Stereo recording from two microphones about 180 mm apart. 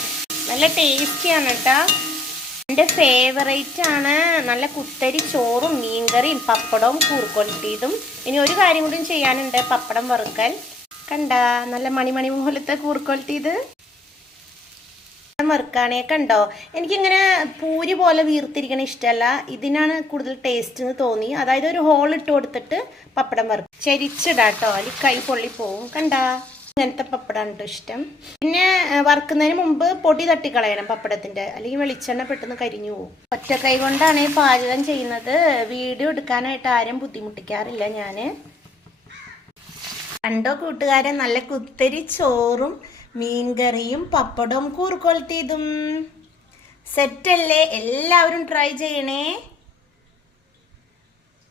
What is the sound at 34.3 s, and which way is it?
A woman's voice, centre (ahead or behind).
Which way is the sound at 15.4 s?
Centre (ahead or behind).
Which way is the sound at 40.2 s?
5° right (ahead or behind).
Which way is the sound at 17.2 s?
Centre (ahead or behind).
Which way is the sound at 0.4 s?
Centre (ahead or behind).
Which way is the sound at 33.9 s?
10° right (ahead or behind).